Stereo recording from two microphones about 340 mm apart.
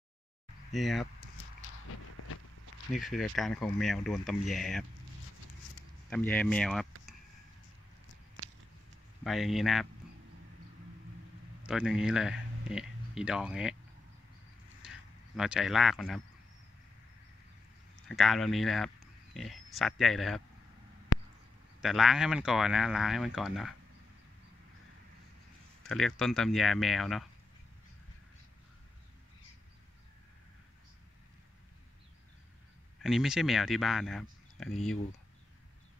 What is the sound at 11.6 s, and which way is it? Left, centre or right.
Speech, centre.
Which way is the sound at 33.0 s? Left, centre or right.
Centre.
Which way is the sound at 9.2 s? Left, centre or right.
Centre.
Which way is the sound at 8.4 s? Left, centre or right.
Right.